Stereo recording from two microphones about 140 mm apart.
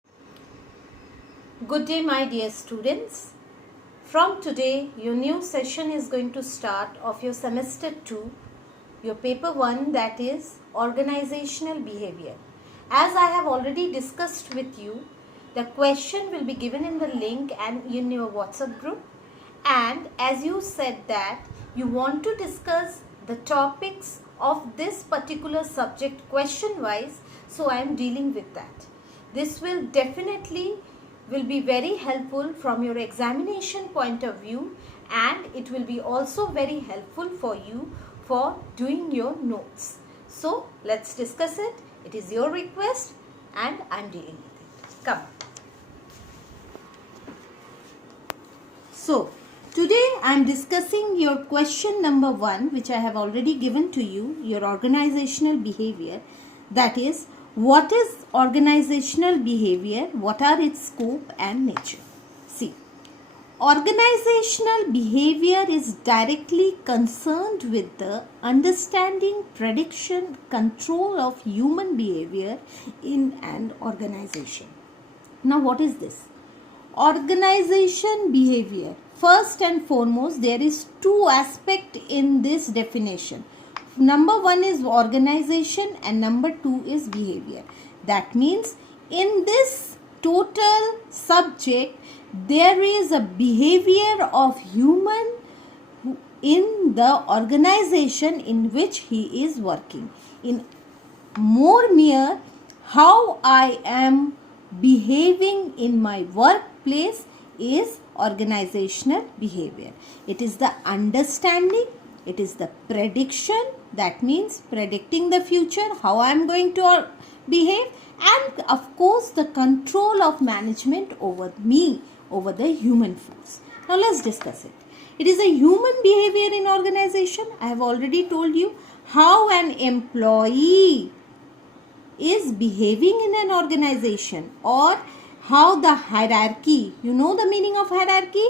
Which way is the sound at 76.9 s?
40° left (ahead or behind).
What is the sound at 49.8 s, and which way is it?
A woman's voice, 25° left (ahead or behind).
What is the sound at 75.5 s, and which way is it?
Speech, 40° left (ahead or behind).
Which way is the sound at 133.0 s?
45° left (ahead or behind).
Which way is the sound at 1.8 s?
15° right (ahead or behind).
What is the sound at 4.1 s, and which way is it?
A woman's voice, 15° right (ahead or behind).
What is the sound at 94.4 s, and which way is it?
A woman's voice, 35° left (ahead or behind).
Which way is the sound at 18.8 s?
Centre (ahead or behind).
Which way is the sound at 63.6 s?
40° left (ahead or behind).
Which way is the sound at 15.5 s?
5° right (ahead or behind).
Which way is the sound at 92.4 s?
40° left (ahead or behind).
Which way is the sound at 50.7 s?
45° left (ahead or behind).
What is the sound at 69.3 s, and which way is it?
Speech, 45° left (ahead or behind).